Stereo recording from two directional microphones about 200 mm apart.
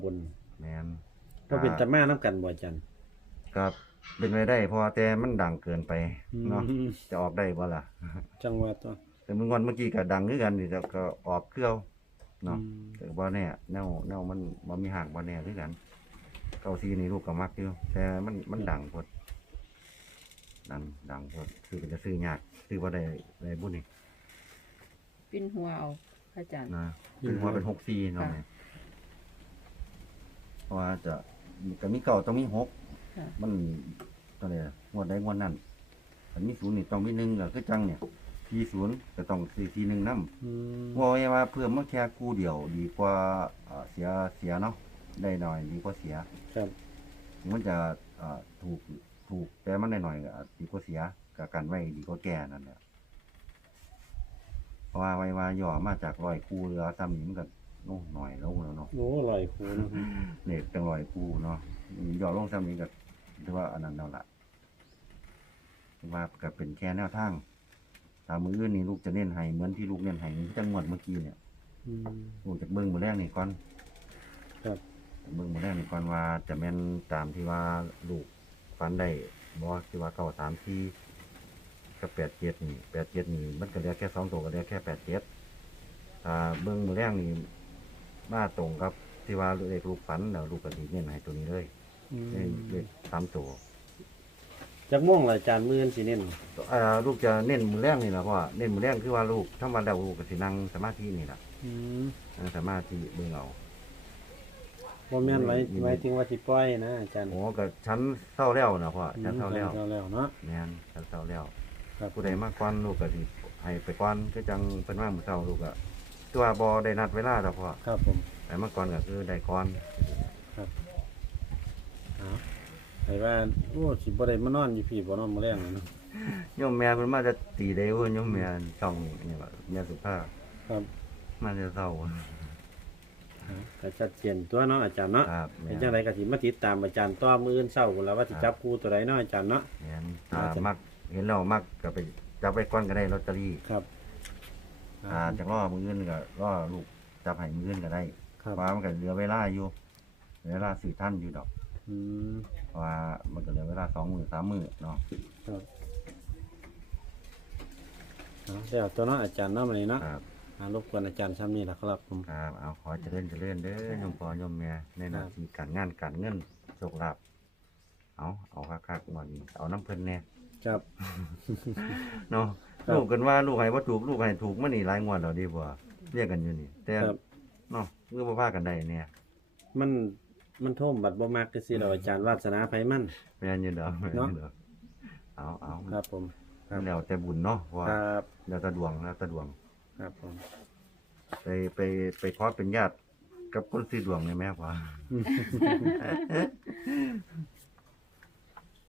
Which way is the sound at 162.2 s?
10° left (ahead or behind).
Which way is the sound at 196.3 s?
10° left (ahead or behind).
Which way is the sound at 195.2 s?
40° left (ahead or behind).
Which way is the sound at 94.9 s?
40° right (ahead or behind).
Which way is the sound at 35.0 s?
20° right (ahead or behind).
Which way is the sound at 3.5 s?
10° left (ahead or behind).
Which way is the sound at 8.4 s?
30° right (ahead or behind).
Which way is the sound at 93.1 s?
10° left (ahead or behind).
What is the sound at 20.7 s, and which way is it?
Speech, 10° left (ahead or behind).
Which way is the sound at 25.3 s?
50° left (ahead or behind).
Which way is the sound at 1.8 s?
40° right (ahead or behind).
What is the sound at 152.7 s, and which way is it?
Speech, 15° right (ahead or behind).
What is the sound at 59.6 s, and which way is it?
Speech, 15° right (ahead or behind).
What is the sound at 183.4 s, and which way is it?
Speech, 20° left (ahead or behind).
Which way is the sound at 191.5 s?
5° left (ahead or behind).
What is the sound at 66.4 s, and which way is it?
Speech, 15° right (ahead or behind).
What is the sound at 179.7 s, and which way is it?
Speech, 40° right (ahead or behind).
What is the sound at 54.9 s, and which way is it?
Speech, 15° right (ahead or behind).